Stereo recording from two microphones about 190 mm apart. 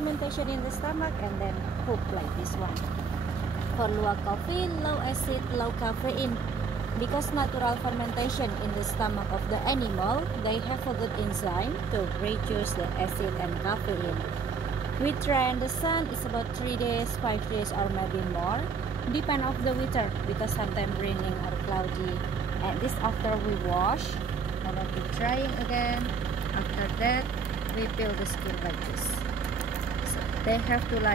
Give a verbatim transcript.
fermentation in the stomach and then cook like this one. For luwak coffee, low acid, low caffeine. Because natural fermentation in the stomach of the animal, they have a good enzyme to reduce the acid and caffeine. We try in the sun is about three days, five days or maybe more. Depend of the weather because sometimes raining or cloudy. And this after we wash and then we drying again. After that we peel the skin like this. So they have to like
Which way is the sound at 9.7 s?
20° left (ahead or behind).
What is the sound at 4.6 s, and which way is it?
Speech, 20° left (ahead or behind).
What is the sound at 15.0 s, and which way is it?
Speech, 15° left (ahead or behind).